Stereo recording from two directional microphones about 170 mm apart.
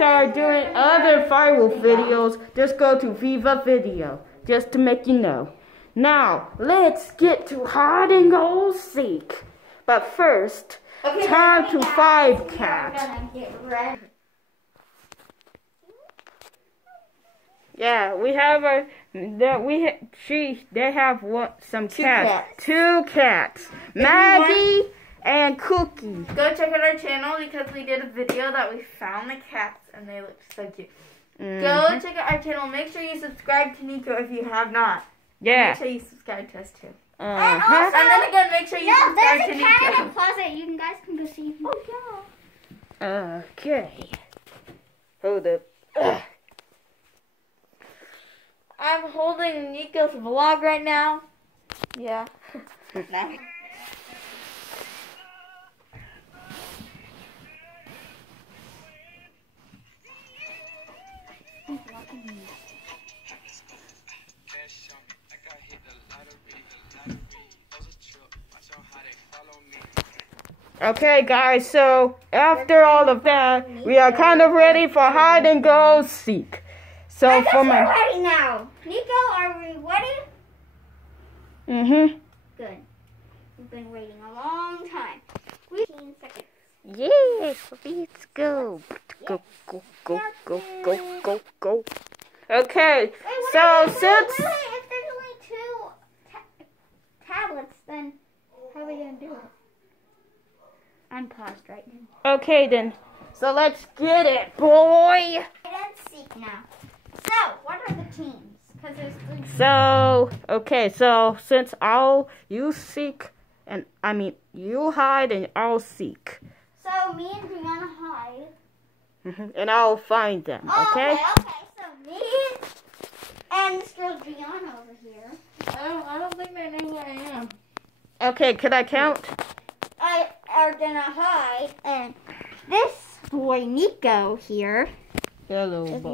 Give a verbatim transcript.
Start doing other firewolf videos, just go to Viva Video, just to make you know. Now, let's get to hide and go seek. But first, okay, time to five cat. Yeah, we have a that we ha she they have what some Two cats. cats. Two cats. If Maggie and Cookie. Go check out our channel because we did a video that we found the cats and they look so cute. Mm-hmm. Go check out our channel. Make sure you subscribe to Nico if you have not. Yeah. Make sure you subscribe to us too. Uh-huh. And, also, and then again, make sure you no, subscribe to Nico. There's a cat in the closet. You guys can go see him. Oh yeah. Okay. Hold up. Ugh. I'm holding Nico's vlog right now. Yeah. Nah. Okay guys, so after all of that, we are kind of ready for hide and go seek. So I for my we're ready now. Nico, are we ready? Mm-hmm. Good. We've been waiting a long time. fifteen seconds. Yes, let's go. Go, go, go, go, go, go, go. Okay, wait, so if, since... Wait, wait, if there's only two ta tablets, then how are we going to do it? I'm paused right now. Okay, then. So let's get it, boy. Let's seek now. So, what are the teams? Cause there's three so, okay, so since I'll, you seek, and I mean, you hide and I'll seek. So, me and Brianna hide. Mm-hmm. And I'll find them, oh, okay? Okay, okay, so me and this girl Brianna over here. I don't, I don't think they know who I am. Okay, can I count? I are gonna hide, and this boy Nico here. Hello, boy.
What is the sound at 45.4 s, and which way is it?
Speech, 5° left (ahead or behind).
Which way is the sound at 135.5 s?
20° left (ahead or behind).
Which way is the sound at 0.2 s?
20° left (ahead or behind).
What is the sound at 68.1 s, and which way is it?
Music, 30° left (ahead or behind).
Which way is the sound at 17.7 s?
Centre (ahead or behind).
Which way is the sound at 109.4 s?
10° left (ahead or behind).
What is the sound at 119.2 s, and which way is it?
Speech, centre (ahead or behind).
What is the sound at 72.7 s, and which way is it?
Speech, 5° right (ahead or behind).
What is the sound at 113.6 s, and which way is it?
A woman's voice, 5° right (ahead or behind).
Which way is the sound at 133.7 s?
65° left (ahead or behind).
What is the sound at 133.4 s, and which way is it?
Speech, 40° left (ahead or behind).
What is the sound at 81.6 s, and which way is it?
A woman's voice, 45° left (ahead or behind).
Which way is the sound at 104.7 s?
Centre (ahead or behind).